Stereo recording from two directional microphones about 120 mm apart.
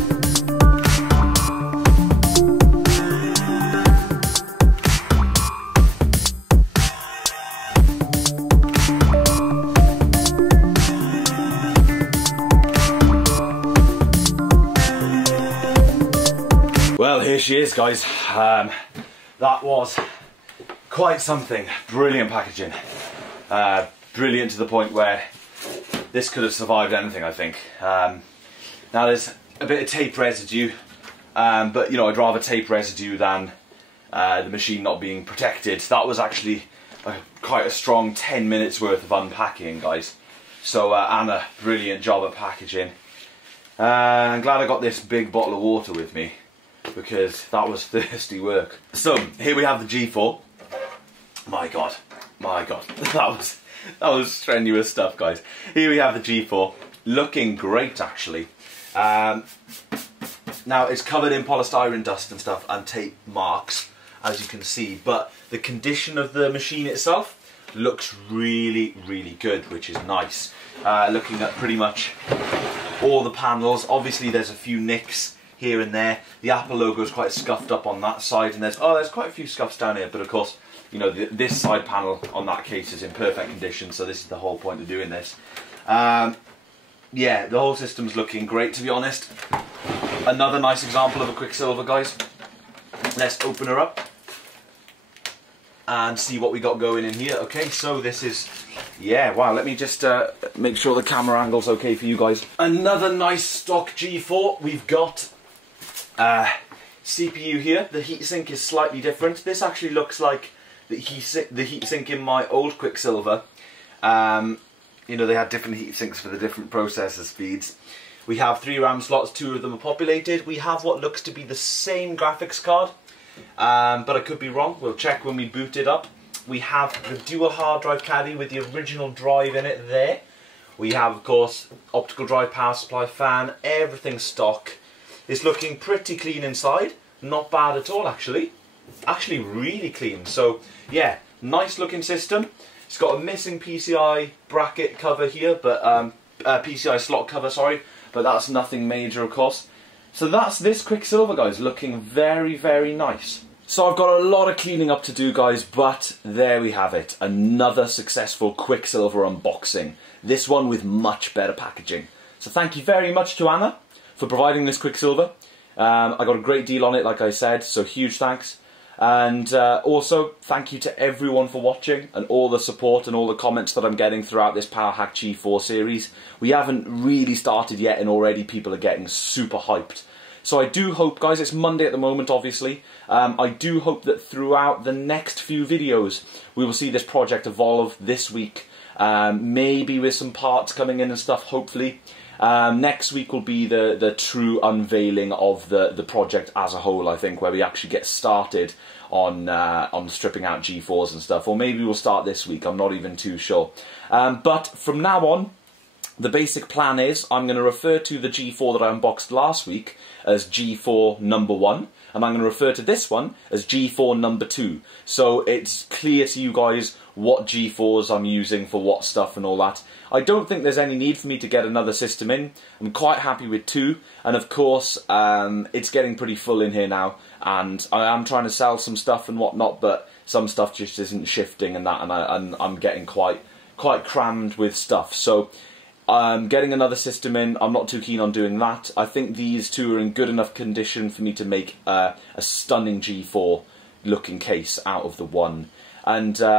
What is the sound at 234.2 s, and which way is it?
Speech, 40° left (ahead or behind).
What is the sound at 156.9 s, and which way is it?
Speech, 50° left (ahead or behind).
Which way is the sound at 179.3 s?
45° left (ahead or behind).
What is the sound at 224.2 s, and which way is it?
Speech, 50° left (ahead or behind).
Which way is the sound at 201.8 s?
50° left (ahead or behind).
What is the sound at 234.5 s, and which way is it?
Speech, 50° left (ahead or behind).